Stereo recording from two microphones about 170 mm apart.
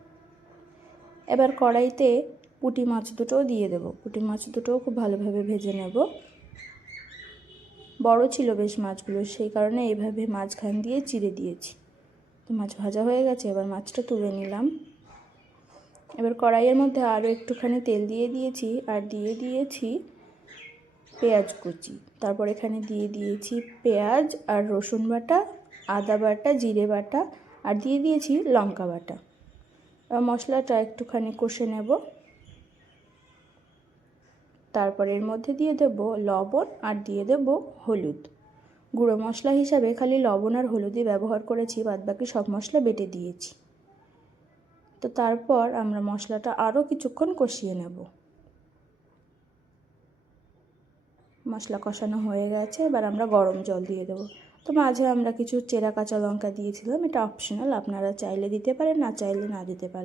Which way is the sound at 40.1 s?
15° right (ahead or behind).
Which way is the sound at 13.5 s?
5° right (ahead or behind).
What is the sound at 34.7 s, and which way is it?
A woman's voice, 20° right (ahead or behind).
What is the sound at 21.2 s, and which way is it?
A woman's voice, 15° right (ahead or behind).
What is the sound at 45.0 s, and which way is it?
A woman's voice, 20° right (ahead or behind).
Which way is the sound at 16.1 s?
10° right (ahead or behind).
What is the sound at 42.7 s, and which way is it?
A woman's voice, 20° right (ahead or behind).